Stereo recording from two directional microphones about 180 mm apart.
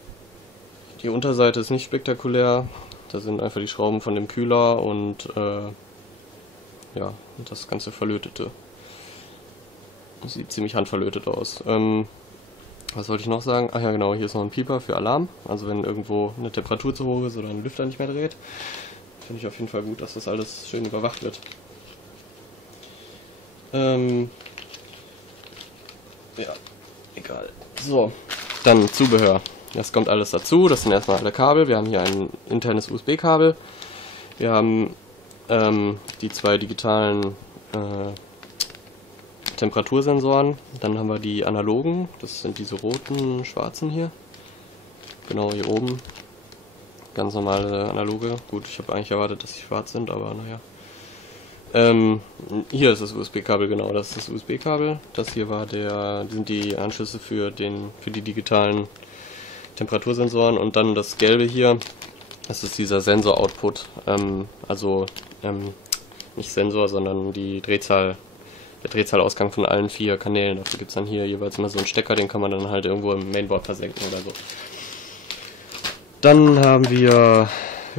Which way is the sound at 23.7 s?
35° left (ahead or behind).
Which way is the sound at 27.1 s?
55° left (ahead or behind).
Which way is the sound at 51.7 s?
40° left (ahead or behind).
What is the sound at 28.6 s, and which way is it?
Speech, 50° left (ahead or behind).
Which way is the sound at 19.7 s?
40° left (ahead or behind).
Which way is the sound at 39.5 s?
35° left (ahead or behind).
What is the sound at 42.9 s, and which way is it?
Speech, 25° left (ahead or behind).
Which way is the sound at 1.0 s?
30° left (ahead or behind).